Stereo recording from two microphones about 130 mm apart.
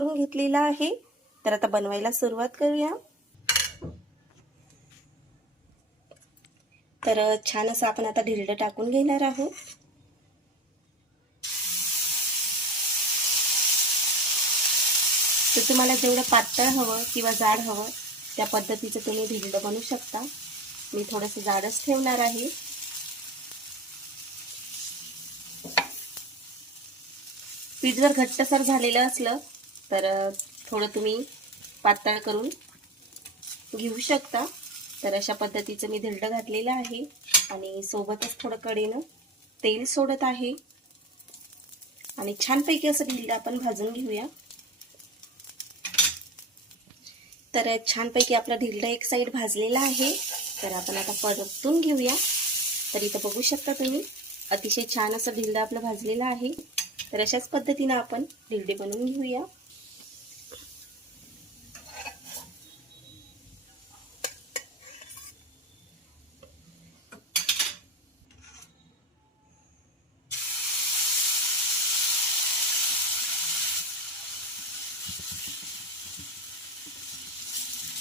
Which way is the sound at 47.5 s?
45° right (ahead or behind).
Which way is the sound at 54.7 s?
50° right (ahead or behind).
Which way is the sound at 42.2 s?
55° right (ahead or behind).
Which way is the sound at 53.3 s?
50° right (ahead or behind).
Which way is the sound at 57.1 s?
50° right (ahead or behind).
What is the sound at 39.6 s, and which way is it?
Speech, 60° right (ahead or behind).